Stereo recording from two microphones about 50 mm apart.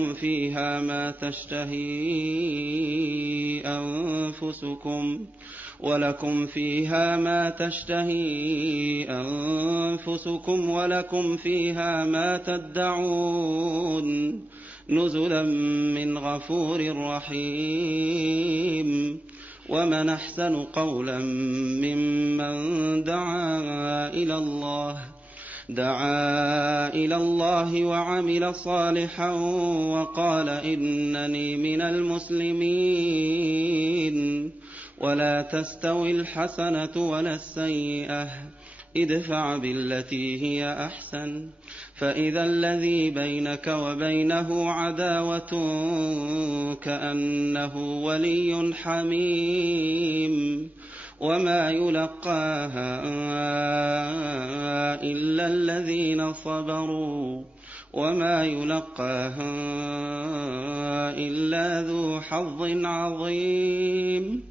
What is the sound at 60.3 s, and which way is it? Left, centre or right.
Mantra, right.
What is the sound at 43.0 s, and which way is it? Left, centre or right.
Mantra, right.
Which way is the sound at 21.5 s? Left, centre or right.
Right.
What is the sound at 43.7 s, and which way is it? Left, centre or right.
Mantra, right.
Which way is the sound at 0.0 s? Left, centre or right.
Right.